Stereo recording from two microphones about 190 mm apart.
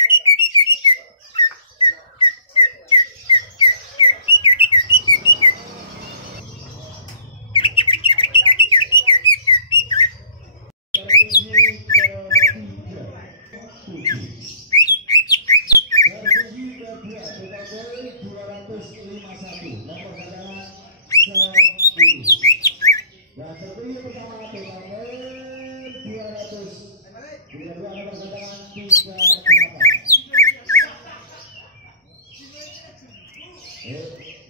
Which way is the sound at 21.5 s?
15° left (ahead or behind).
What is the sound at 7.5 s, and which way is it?
Bird, 25° left (ahead or behind).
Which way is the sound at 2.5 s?
30° left (ahead or behind).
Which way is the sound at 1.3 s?
25° left (ahead or behind).